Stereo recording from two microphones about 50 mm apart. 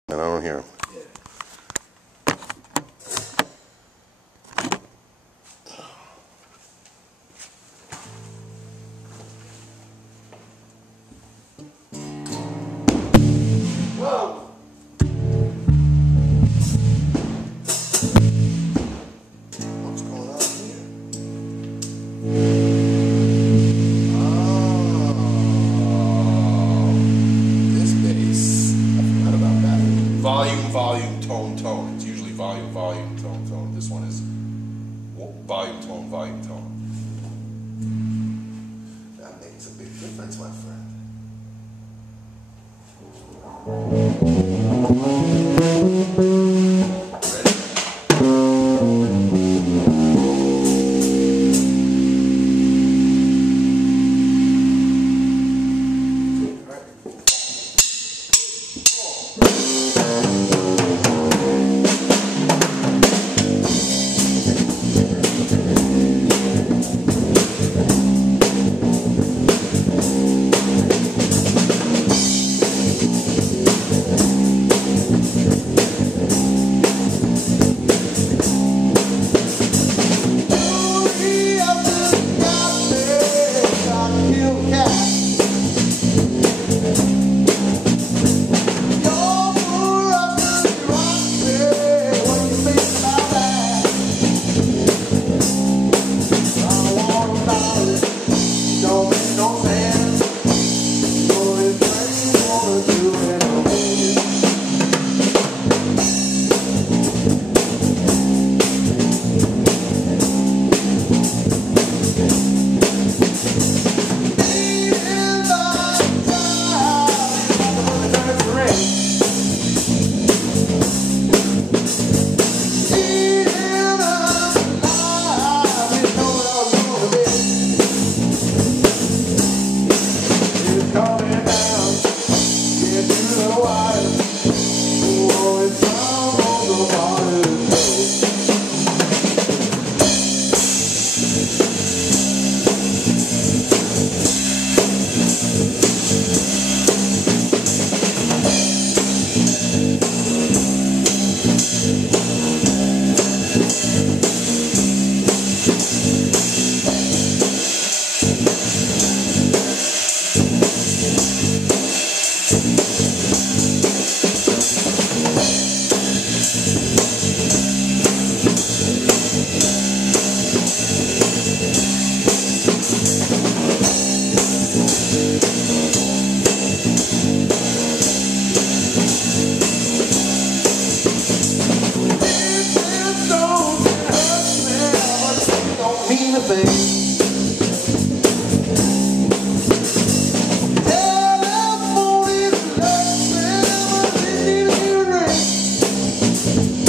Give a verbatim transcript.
And I don't hear him. Volume, tone, tone. It's usually volume, volume, tone, tone. This one is volume, tone, volume, tone. That makes a big difference, my friend. Telephone is a luxury, but it needs a ring.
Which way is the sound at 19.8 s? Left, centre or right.
Centre.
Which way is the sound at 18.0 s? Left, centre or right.
Centre.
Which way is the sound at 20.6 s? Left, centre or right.
Centre.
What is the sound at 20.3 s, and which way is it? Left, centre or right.
Music, centre.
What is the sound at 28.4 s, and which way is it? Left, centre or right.
Music, centre.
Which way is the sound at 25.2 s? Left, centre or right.
Centre.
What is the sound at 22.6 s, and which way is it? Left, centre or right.
Music, centre.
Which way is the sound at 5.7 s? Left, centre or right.
Centre.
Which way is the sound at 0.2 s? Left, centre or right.
Right.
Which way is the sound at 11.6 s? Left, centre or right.
Right.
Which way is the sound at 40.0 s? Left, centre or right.
Centre.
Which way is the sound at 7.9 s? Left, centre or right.
Centre.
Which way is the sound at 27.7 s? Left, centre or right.
Centre.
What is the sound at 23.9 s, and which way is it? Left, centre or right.
Music, centre.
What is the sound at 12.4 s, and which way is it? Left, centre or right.
Music, centre.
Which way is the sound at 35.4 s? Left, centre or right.
Centre.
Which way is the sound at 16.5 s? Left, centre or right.
Centre.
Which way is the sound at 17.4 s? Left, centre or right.
Centre.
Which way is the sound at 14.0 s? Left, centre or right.
Right.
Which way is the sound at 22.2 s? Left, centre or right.
Centre.